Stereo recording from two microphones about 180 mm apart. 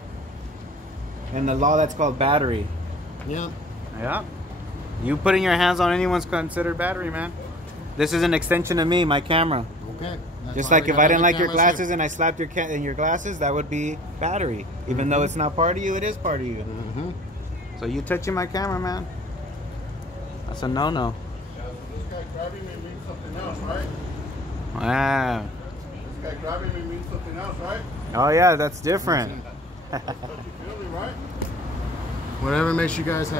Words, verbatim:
And the law that's called battery. Yeah. Yeah. You putting your hands on anyone's considered battery, man. This is an extension of me, my camera. Okay. That's just like if I didn't like your glasses here. and I slapped your ca in your glasses, that would be battery. Even mm-hmm. though it's not part of you, it is part of you. Mm-hmm. So you touching my camera, man. That's a no-no. Yeah, so this guy grabbing me means something else, right? Wow. This guy grabbing me means something else, right? Oh yeah, that's different. That's touchy-feely, right? Whatever makes you guys happy.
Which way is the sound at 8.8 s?
25° right (ahead or behind).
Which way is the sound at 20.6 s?
25° left (ahead or behind).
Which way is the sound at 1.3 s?
40° right (ahead or behind).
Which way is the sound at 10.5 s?
45° right (ahead or behind).